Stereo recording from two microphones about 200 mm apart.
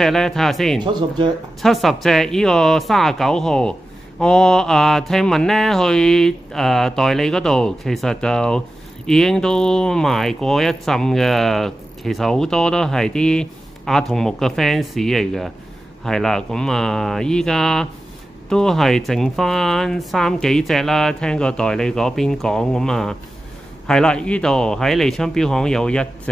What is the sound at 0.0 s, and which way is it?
Speech, centre (ahead or behind).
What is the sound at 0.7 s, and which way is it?
Speech, 20° right (ahead or behind).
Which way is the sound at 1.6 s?
Centre (ahead or behind).